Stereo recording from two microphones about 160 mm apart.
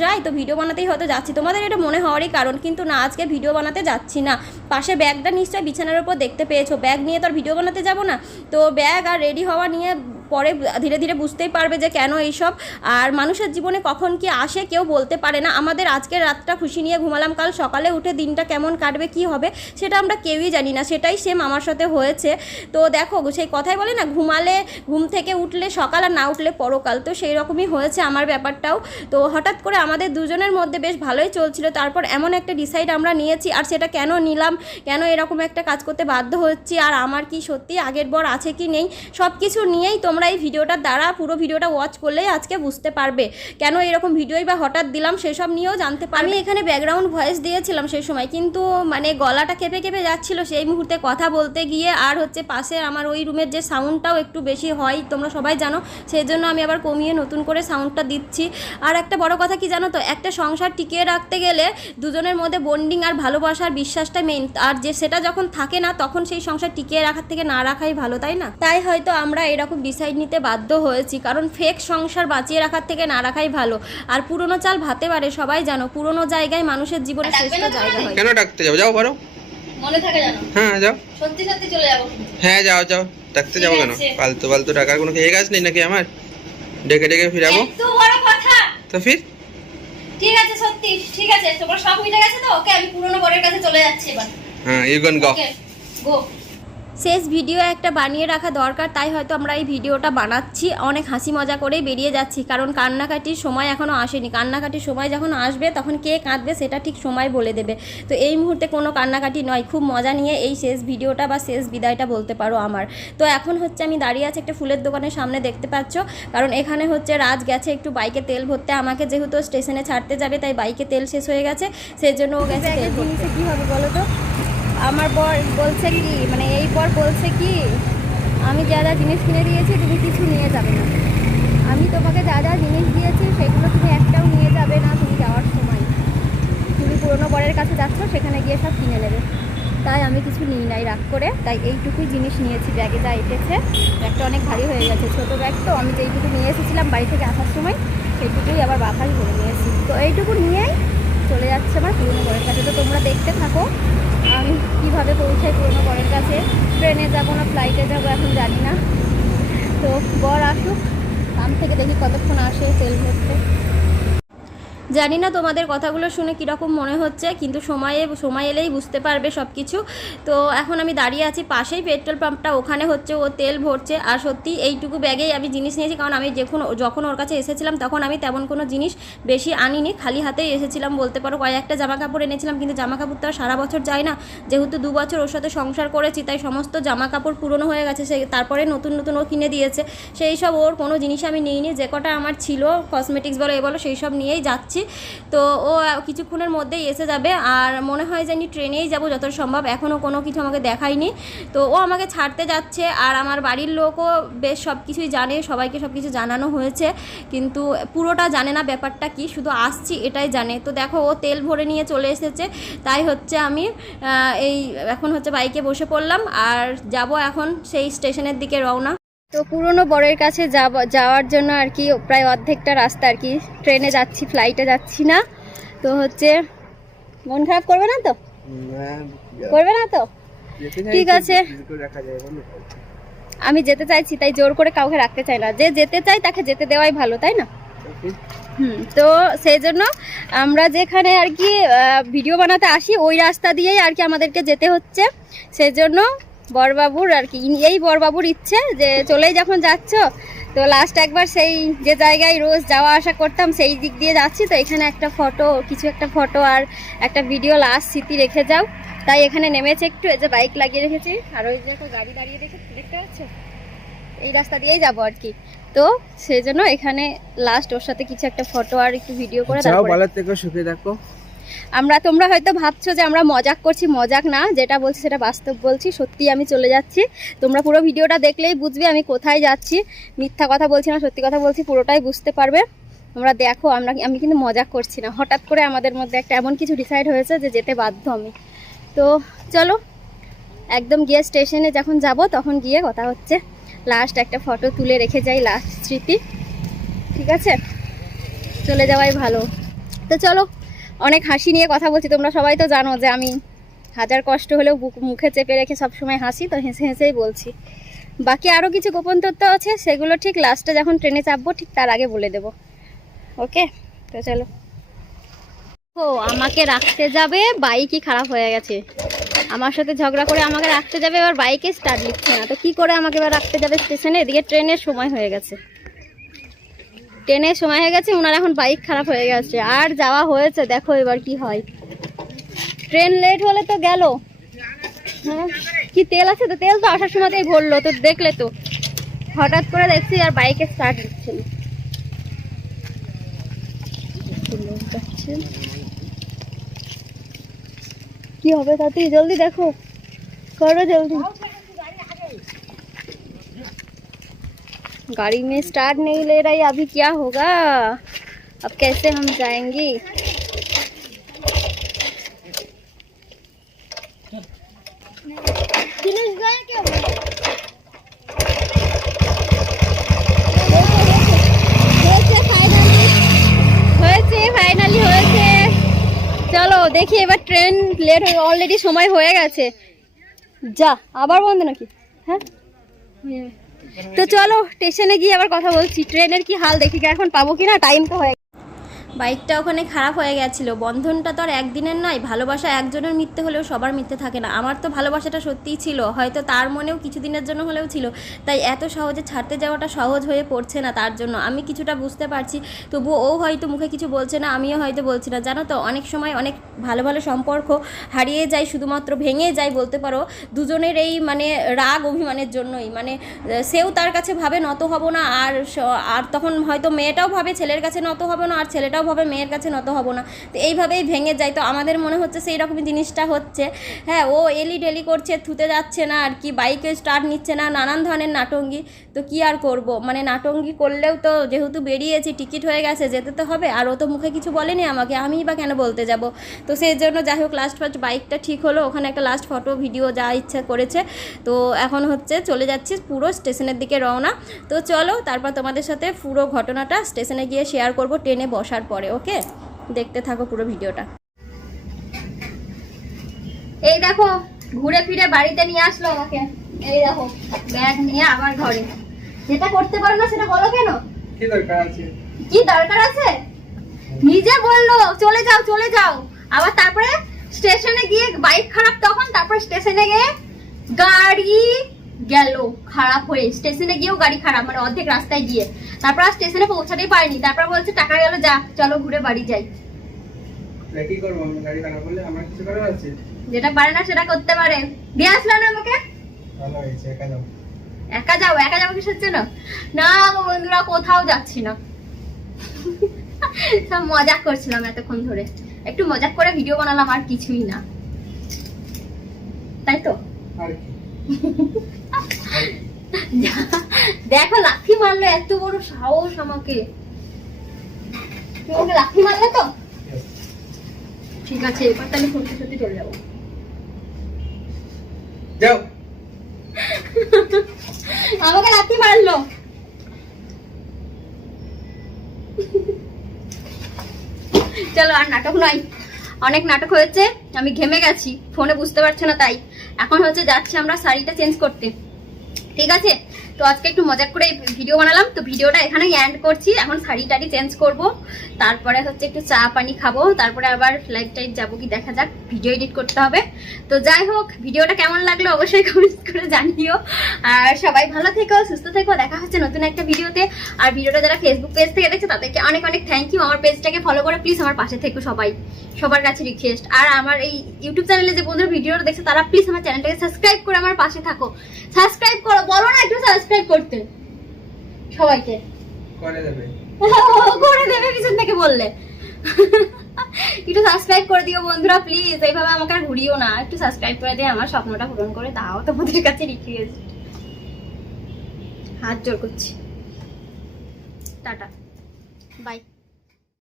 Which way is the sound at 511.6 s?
Centre (ahead or behind).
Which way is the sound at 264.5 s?
30° right (ahead or behind).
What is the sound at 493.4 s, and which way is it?
A woman's voice, centre (ahead or behind).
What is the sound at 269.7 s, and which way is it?
A woman's voice, 15° left (ahead or behind).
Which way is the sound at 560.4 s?
5° left (ahead or behind).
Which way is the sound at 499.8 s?
Centre (ahead or behind).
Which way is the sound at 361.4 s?
40° left (ahead or behind).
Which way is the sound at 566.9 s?
10° left (ahead or behind).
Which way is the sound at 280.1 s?
15° left (ahead or behind).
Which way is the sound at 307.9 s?
5° left (ahead or behind).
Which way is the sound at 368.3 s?
10° left (ahead or behind).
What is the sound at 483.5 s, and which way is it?
A woman's voice, centre (ahead or behind).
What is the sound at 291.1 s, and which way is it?
A woman's voice, 20° left (ahead or behind).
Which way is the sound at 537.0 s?
5° left (ahead or behind).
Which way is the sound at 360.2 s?
40° left (ahead or behind).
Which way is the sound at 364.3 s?
35° right (ahead or behind).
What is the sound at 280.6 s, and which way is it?
Speech, centre (ahead or behind).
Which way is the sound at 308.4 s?
10° left (ahead or behind).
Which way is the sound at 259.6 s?
Centre (ahead or behind).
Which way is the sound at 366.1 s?
35° left (ahead or behind).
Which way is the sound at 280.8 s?
15° left (ahead or behind).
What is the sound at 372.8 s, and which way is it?
Vehicle, 25° left (ahead or behind).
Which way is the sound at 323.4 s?
35° left (ahead or behind).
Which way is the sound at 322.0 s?
25° left (ahead or behind).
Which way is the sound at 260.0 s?
15° right (ahead or behind).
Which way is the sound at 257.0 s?
10° left (ahead or behind).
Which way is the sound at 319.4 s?
5° left (ahead or behind).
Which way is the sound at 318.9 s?
30° left (ahead or behind).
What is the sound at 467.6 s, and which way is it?
A woman's voice, centre (ahead or behind).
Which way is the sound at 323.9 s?
10° left (ahead or behind).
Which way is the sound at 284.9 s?
15° left (ahead or behind).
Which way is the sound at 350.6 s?
Centre (ahead or behind).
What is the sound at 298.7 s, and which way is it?
Speech, 10° left (ahead or behind).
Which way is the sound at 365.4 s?
20° left (ahead or behind).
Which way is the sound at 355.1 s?
10° left (ahead or behind).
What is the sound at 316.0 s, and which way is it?
Speech, 10° left (ahead or behind).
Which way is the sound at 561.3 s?
5° left (ahead or behind).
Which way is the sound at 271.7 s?
5° right (ahead or behind).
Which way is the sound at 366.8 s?
15° left (ahead or behind).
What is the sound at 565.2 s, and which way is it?
A child's voice, 5° left (ahead or behind).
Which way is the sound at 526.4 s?
Centre (ahead or behind).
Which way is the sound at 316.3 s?
Centre (ahead or behind).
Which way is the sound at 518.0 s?
15° left (ahead or behind).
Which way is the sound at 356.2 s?
30° right (ahead or behind).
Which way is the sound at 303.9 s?
10° left (ahead or behind).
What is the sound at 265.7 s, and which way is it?
A woman's voice, centre (ahead or behind).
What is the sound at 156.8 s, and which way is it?
Speech, 15° left (ahead or behind).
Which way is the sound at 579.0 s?
10° left (ahead or behind).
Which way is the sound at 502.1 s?
5° left (ahead or behind).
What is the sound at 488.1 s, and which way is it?
A woman's voice, centre (ahead or behind).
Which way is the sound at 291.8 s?
5° left (ahead or behind).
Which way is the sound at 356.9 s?
5° left (ahead or behind).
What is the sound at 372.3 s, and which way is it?
Vehicle, 30° right (ahead or behind).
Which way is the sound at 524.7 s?
5° right (ahead or behind).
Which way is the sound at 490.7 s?
5° left (ahead or behind).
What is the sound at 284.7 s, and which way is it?
Speech, centre (ahead or behind).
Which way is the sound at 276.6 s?
15° left (ahead or behind).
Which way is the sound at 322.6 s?
10° left (ahead or behind).